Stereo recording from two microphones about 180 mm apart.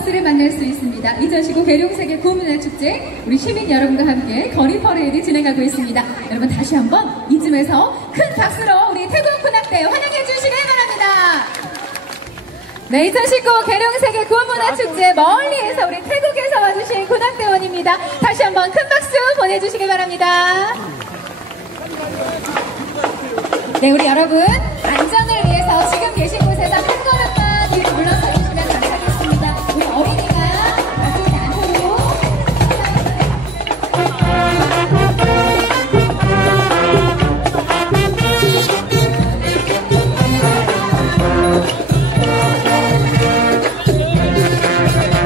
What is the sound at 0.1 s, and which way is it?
A woman's voice, 70° left (ahead or behind).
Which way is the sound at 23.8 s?
40° left (ahead or behind).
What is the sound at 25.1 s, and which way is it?
Music, 45° left (ahead or behind).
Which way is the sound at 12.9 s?
5° left (ahead or behind).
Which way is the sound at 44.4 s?
60° right (ahead or behind).